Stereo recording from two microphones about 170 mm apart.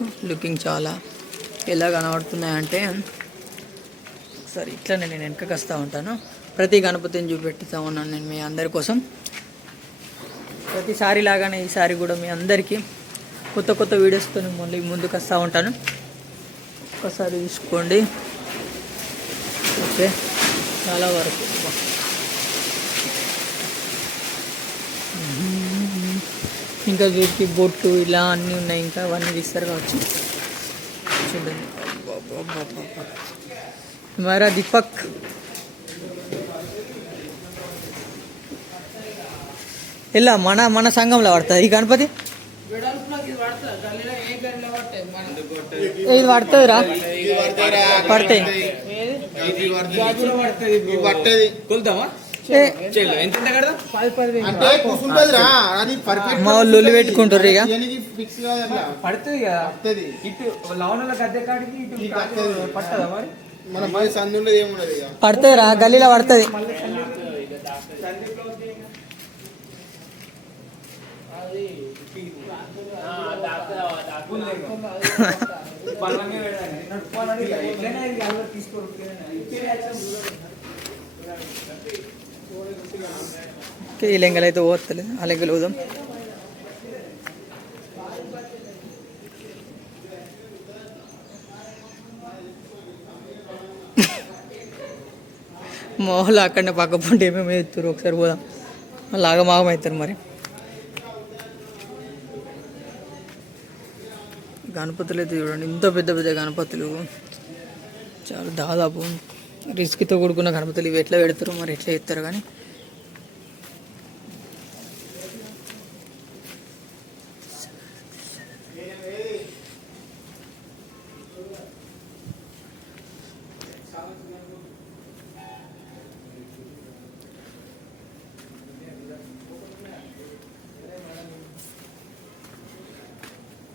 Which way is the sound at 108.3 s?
35° right (ahead or behind).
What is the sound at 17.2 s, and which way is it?
Speech, 5° left (ahead or behind).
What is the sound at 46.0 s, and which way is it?
A woman's voice, 25° right (ahead or behind).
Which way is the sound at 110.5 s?
20° right (ahead or behind).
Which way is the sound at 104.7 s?
10° right (ahead or behind).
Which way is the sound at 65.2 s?
30° right (ahead or behind).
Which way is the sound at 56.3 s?
15° right (ahead or behind).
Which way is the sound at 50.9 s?
90° right.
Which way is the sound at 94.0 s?
5° left (ahead or behind).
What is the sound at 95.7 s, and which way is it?
A man's voice, centre (ahead or behind).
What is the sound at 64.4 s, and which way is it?
A man's voice, 90° right.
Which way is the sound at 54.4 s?
5° left (ahead or behind).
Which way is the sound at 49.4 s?
90° right.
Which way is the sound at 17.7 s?
10° right (ahead or behind).